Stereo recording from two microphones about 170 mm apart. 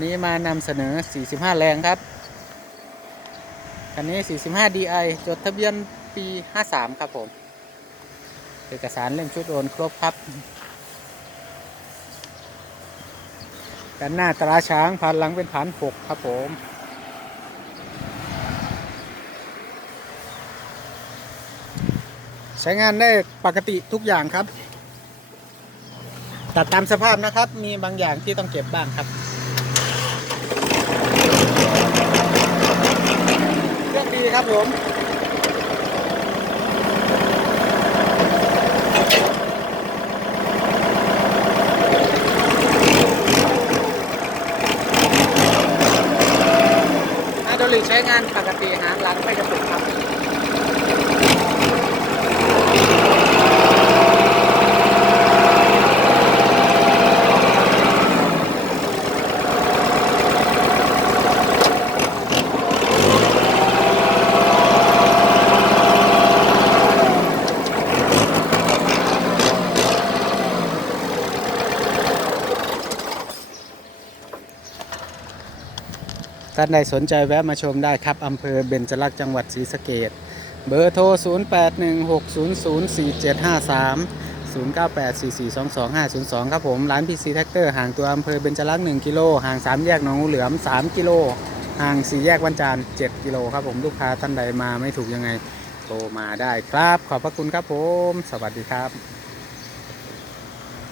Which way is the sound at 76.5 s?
20° right (ahead or behind).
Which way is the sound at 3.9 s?
10° right (ahead or behind).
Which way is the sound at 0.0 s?
15° right (ahead or behind).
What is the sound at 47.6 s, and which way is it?
Vehicle, 20° right (ahead or behind).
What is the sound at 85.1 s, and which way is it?
Speech, 45° right (ahead or behind).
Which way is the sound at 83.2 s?
25° right (ahead or behind).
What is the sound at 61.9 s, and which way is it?
Vehicle, 15° left (ahead or behind).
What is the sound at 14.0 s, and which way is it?
Speech, 15° right (ahead or behind).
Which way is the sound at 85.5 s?
20° right (ahead or behind).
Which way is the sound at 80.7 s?
25° right (ahead or behind).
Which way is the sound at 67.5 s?
15° left (ahead or behind).